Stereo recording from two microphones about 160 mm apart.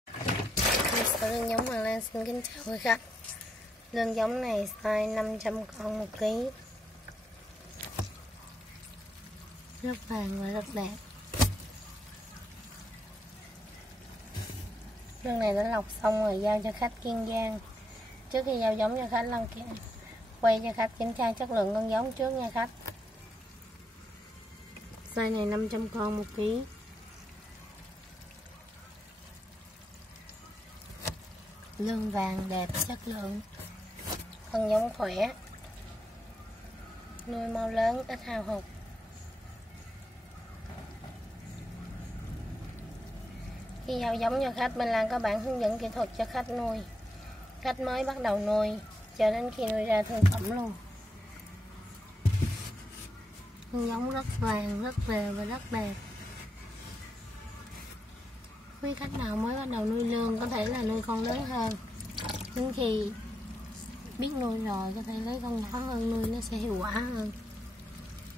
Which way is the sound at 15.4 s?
15° right (ahead or behind).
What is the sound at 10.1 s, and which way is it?
Speech, centre (ahead or behind).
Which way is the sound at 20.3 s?
5° right (ahead or behind).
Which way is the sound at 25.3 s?
30° right (ahead or behind).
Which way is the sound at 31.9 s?
5° right (ahead or behind).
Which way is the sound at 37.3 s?
Centre (ahead or behind).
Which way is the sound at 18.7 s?
10° right (ahead or behind).